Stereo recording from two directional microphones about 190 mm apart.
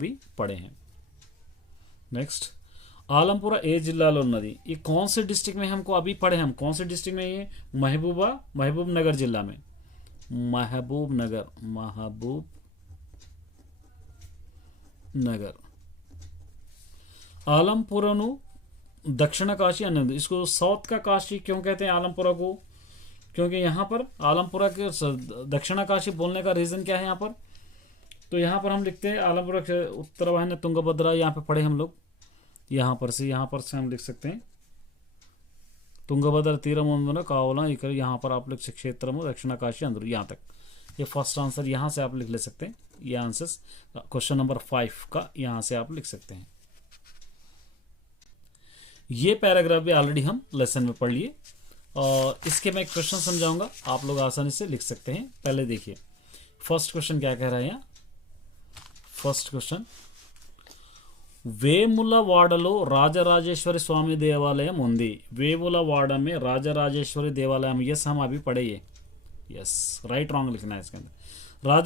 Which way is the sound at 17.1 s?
35° left (ahead or behind).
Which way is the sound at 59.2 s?
25° left (ahead or behind).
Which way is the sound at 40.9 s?
25° left (ahead or behind).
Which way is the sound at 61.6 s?
35° left (ahead or behind).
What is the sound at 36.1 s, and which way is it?
Speech, 40° left (ahead or behind).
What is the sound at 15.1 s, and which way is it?
Speech, 40° left (ahead or behind).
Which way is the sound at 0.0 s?
35° left (ahead or behind).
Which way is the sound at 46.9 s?
55° left (ahead or behind).